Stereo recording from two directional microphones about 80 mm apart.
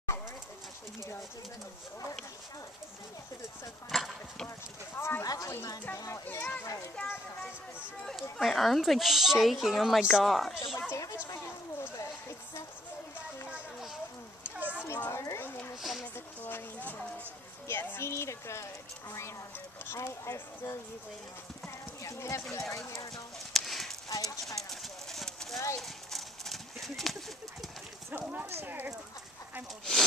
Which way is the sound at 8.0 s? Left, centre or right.
Centre.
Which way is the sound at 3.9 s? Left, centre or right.
Centre.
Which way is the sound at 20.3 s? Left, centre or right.
Left.